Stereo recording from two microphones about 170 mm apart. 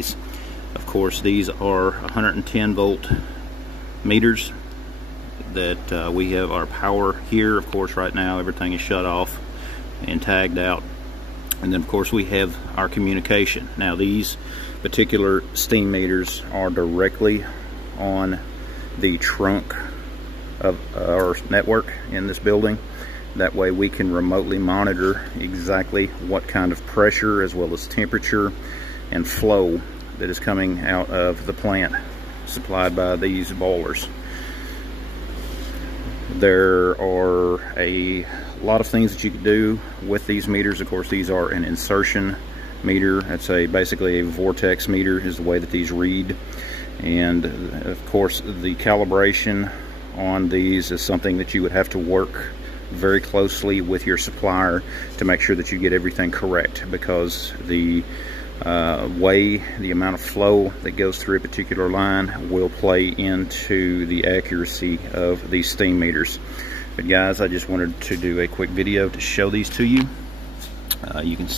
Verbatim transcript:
Of course, these are one hundred ten volt meters that uh, we have our power here. Of course, right now everything is shut off and tagged out. And then of course we have our communication. Now these particular steam meters are directly on the trunk of our network in this building. That way we can remotely monitor exactly what kind of pressure as well as temperature and flow that is coming out of the plant supplied by these boilers. There are a lot of things that you can do with these meters. Of course, these are an insertion meter. That's a basically a vortex meter is the way that these read. And of course, the calibration on these is something that you would have to work very closely with your supplier to make sure that you get everything correct, because the uh, way, the amount of flow that goes through a particular line will play into the accuracy of these steam meters. But guys, I just wanted to do a quick video to show these to you. Uh, you can see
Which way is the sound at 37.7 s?
20° left (ahead or behind).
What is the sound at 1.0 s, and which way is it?
Speech, 40° left (ahead or behind).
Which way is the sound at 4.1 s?
35° left (ahead or behind).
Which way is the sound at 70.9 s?
35° right (ahead or behind).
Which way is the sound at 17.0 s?
20° left (ahead or behind).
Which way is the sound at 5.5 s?
40° left (ahead or behind).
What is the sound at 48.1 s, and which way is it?
Speech, 25° left (ahead or behind).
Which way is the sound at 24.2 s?
15° left (ahead or behind).